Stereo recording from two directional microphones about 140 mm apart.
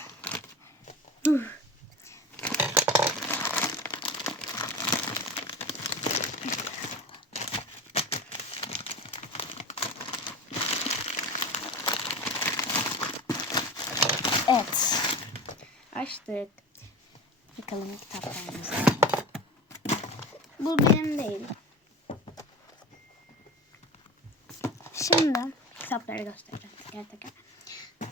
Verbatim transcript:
Evet. Açtık. Bakalım kitaplarımıza. Bu benim değil. Şimdi kitapları göstereceğim teker teker.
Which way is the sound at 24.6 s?
20° left (ahead or behind).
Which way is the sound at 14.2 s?
30° left (ahead or behind).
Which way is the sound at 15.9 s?
10° left (ahead or behind).